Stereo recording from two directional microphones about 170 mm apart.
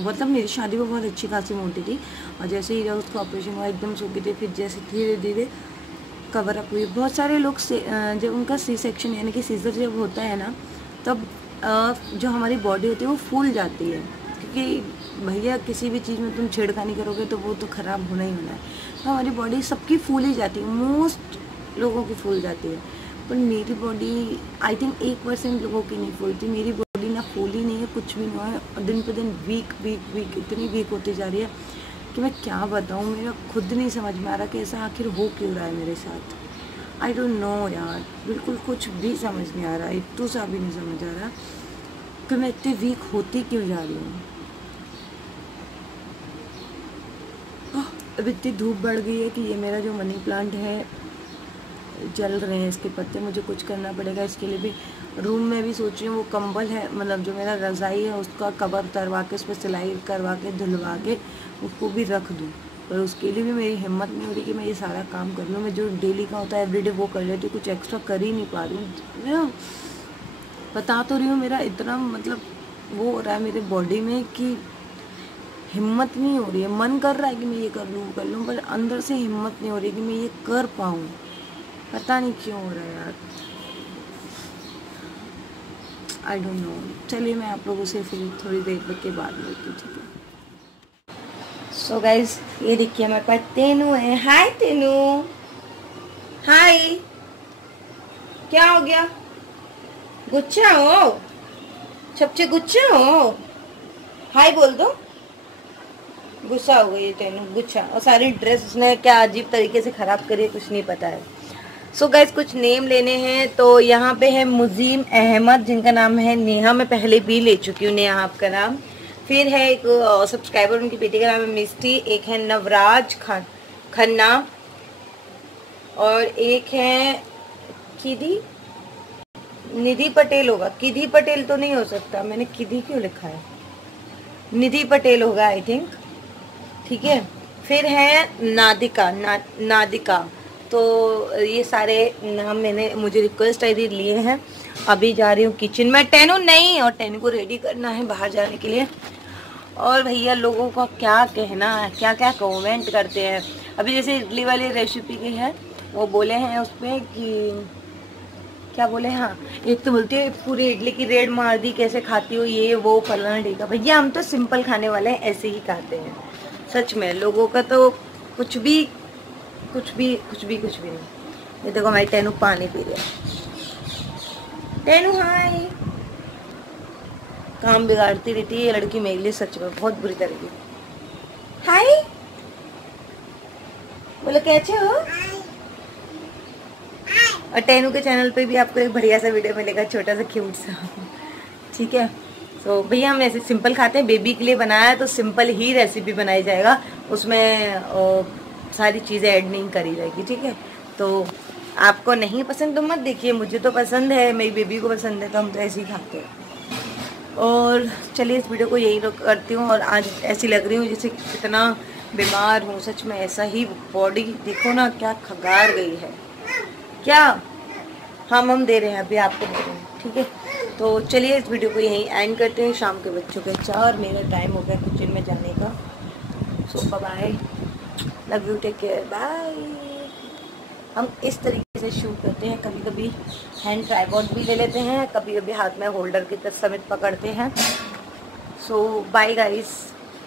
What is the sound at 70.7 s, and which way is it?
Speech, 10° right (ahead or behind).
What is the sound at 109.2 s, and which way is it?
Speech, centre (ahead or behind).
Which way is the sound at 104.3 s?
60° right (ahead or behind).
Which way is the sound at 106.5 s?
60° right (ahead or behind).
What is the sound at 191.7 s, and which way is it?
A woman's voice, 15° right (ahead or behind).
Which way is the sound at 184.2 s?
25° left (ahead or behind).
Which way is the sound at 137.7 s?
5° right (ahead or behind).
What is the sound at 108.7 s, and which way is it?
Speech, 15° right (ahead or behind).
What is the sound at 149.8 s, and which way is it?
A woman's voice, 10° left (ahead or behind).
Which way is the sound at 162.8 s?
Centre (ahead or behind).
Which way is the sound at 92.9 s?
35° right (ahead or behind).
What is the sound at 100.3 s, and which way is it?
Speech, 55° right (ahead or behind).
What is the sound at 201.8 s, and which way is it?
A woman's voice, 10° right (ahead or behind).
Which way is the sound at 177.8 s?
10° right (ahead or behind).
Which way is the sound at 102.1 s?
60° right (ahead or behind).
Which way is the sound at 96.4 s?
65° right (ahead or behind).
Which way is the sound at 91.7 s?
Centre (ahead or behind).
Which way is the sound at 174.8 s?
70° right (ahead or behind).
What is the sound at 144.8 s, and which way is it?
A woman's voice, 5° left (ahead or behind).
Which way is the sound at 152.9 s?
10° left (ahead or behind).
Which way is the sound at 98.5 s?
50° right (ahead or behind).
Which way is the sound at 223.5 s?
25° right (ahead or behind).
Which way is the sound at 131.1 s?
5° right (ahead or behind).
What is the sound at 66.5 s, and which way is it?
Speech, 5° right (ahead or behind).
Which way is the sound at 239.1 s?
10° right (ahead or behind).